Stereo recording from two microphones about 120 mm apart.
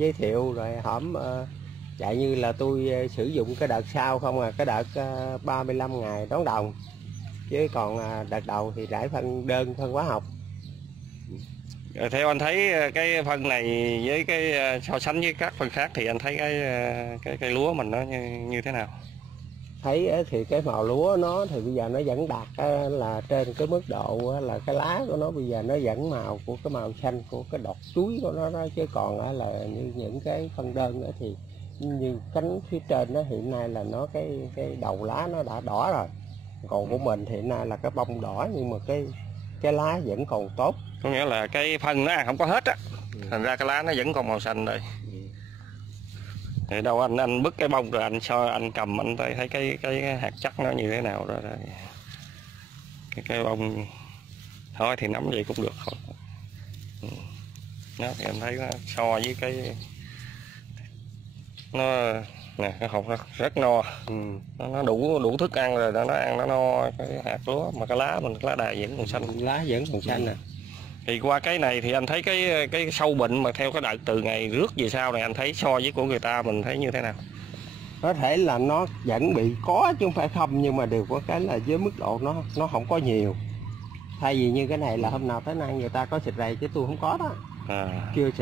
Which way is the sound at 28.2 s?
45° left (ahead or behind).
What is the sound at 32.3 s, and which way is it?
Speech, 40° left (ahead or behind).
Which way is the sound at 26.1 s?
35° left (ahead or behind).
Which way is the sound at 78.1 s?
20° left (ahead or behind).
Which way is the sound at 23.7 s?
40° left (ahead or behind).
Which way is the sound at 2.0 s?
10° left (ahead or behind).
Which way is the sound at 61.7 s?
5° left (ahead or behind).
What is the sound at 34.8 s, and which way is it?
Speech, 30° left (ahead or behind).